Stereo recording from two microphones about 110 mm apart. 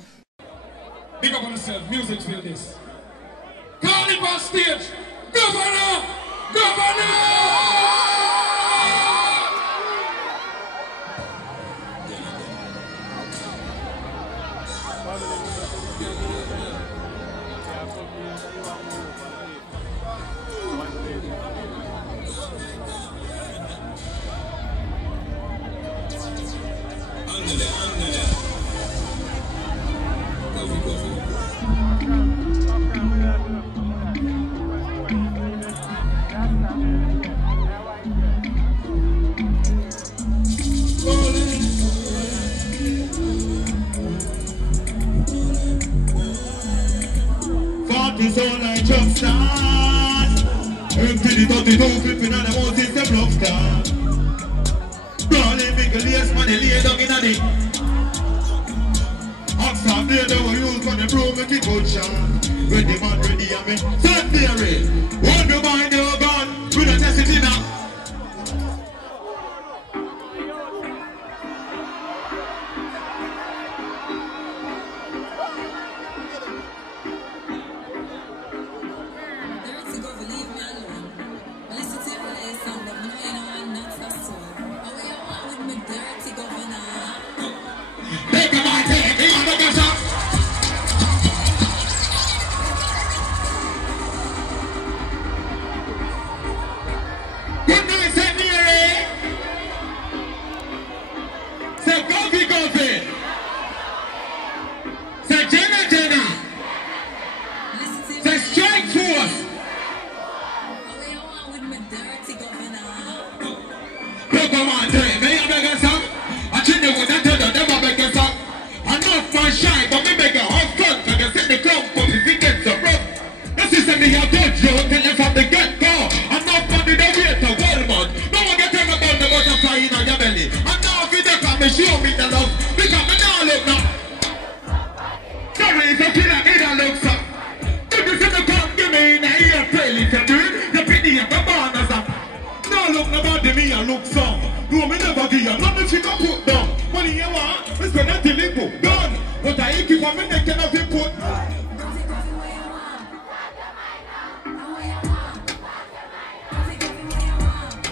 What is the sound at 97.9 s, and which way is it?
Music, 25° left (ahead or behind).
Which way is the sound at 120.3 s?
20° left (ahead or behind).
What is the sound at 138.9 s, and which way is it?
Music, 25° left (ahead or behind).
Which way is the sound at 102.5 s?
25° left (ahead or behind).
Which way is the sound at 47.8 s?
25° left (ahead or behind).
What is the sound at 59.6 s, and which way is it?
Music, 25° left (ahead or behind).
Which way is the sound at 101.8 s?
25° left (ahead or behind).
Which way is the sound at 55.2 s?
25° left (ahead or behind).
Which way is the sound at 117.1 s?
20° left (ahead or behind).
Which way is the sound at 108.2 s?
20° left (ahead or behind).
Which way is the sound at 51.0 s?
25° left (ahead or behind).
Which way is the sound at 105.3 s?
25° left (ahead or behind).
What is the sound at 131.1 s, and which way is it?
Music, 25° left (ahead or behind).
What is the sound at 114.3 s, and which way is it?
Speech, 20° left (ahead or behind).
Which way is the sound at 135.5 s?
30° left (ahead or behind).